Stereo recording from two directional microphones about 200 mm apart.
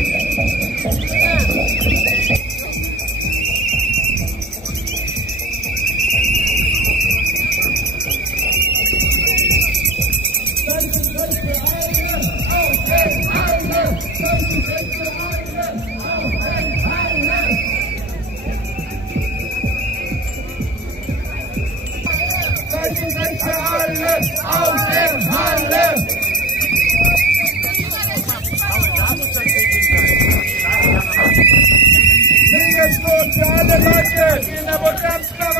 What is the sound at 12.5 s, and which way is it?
Music, 45° right (ahead or behind).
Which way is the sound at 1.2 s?
Centre (ahead or behind).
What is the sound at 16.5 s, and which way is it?
Music, 65° right (ahead or behind).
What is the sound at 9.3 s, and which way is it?
Music, 55° right (ahead or behind).